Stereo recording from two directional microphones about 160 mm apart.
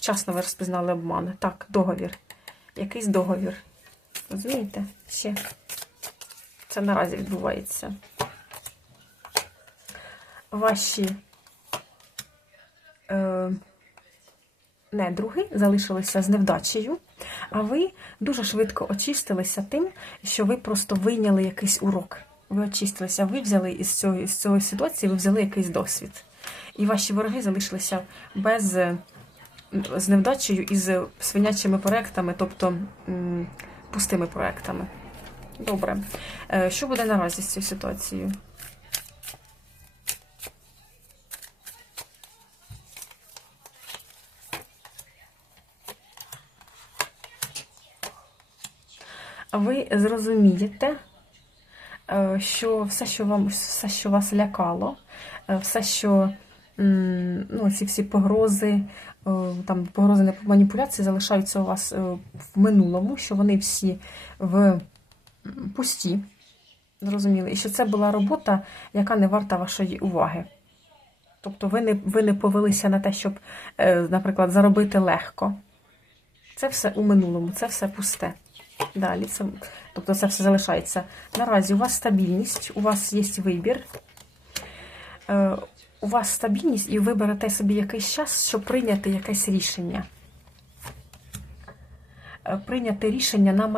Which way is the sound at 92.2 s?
5° left (ahead or behind).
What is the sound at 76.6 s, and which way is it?
Speech, 15° left (ahead or behind).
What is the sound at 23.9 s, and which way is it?
Speech, 10° left (ahead or behind).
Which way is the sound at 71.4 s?
10° left (ahead or behind).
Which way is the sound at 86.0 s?
15° left (ahead or behind).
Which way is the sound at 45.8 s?
15° left (ahead or behind).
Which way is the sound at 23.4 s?
Centre (ahead or behind).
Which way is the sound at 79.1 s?
15° left (ahead or behind).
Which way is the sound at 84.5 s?
10° left (ahead or behind).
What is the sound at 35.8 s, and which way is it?
Speech, centre (ahead or behind).